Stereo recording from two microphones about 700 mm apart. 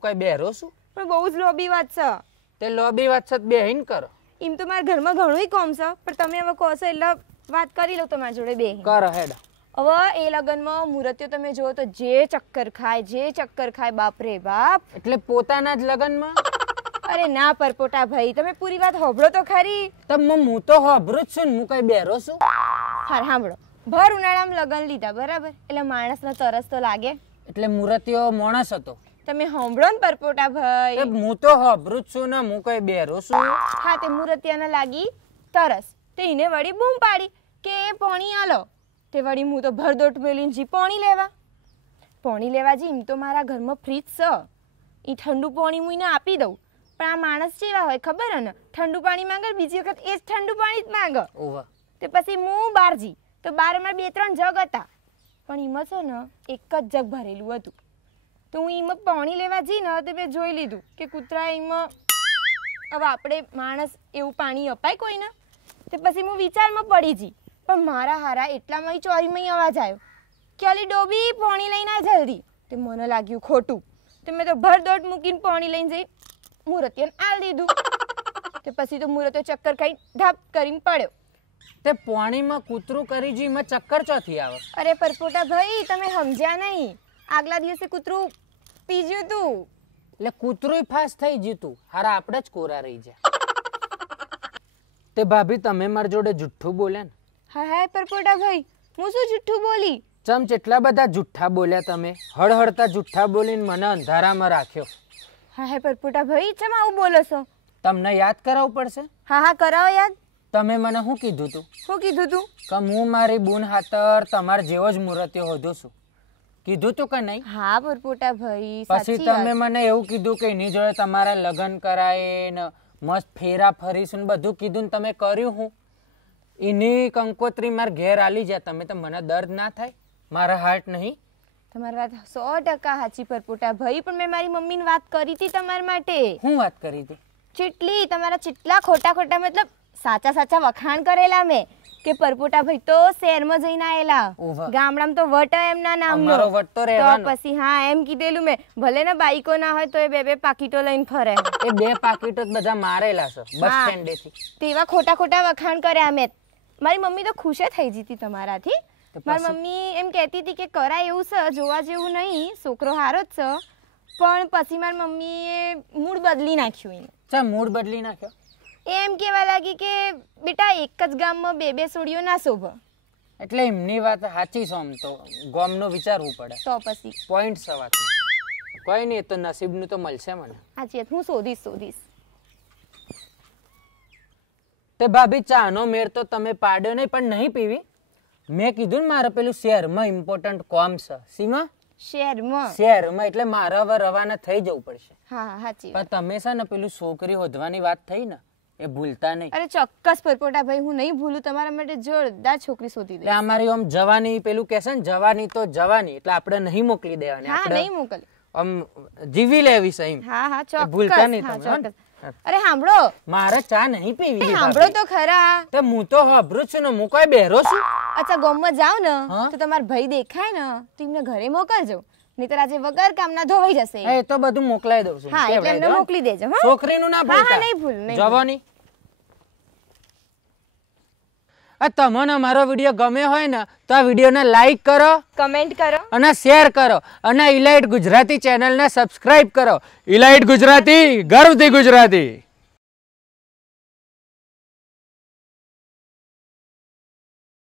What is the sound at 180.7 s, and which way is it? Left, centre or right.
A woman's voice, right.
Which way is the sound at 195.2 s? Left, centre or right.
Right.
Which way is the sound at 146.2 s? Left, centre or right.
Left.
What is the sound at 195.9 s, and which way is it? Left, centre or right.
Speech, left.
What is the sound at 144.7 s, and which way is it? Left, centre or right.
Speech, right.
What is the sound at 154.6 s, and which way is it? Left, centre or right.
Speech, right.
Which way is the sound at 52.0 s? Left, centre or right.
Right.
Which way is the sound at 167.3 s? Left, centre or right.
Left.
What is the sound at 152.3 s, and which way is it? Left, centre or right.
Speech, left.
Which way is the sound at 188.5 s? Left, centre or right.
Left.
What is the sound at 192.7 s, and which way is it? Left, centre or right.
Speech, left.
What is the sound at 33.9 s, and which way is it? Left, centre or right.
A woman's voice, right.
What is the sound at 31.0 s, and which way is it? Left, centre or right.
Speech, left.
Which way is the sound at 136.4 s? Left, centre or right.
Left.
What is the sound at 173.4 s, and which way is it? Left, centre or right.
Speech, left.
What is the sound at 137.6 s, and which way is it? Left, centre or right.
Speech, right.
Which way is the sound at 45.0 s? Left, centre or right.
Right.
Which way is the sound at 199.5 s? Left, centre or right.
Right.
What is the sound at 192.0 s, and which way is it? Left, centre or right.
A woman's voice, right.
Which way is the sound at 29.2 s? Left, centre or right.
Right.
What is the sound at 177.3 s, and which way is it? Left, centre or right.
Speech, left.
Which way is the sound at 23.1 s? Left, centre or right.
Right.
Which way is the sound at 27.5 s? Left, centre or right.
Left.